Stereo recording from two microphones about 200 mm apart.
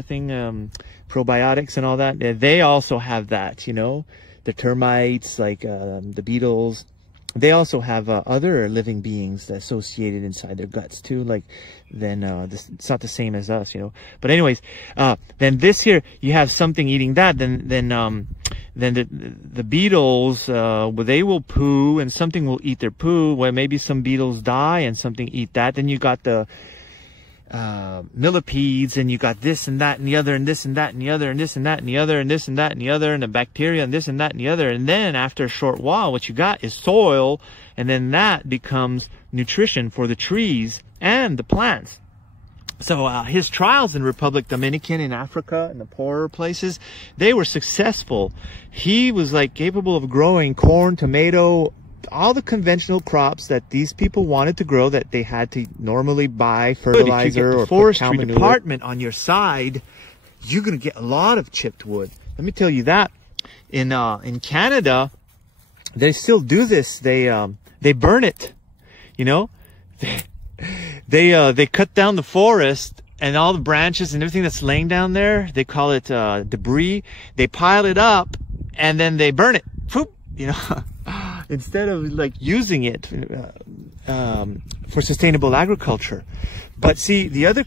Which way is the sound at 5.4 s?
45° right (ahead or behind).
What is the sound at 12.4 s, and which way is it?
Speech, 15° left (ahead or behind).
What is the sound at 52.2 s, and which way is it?
Speech, 15° left (ahead or behind).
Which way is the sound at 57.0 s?
45° right (ahead or behind).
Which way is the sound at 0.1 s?
5° left (ahead or behind).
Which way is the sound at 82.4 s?
5° left (ahead or behind).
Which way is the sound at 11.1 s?
35° right (ahead or behind).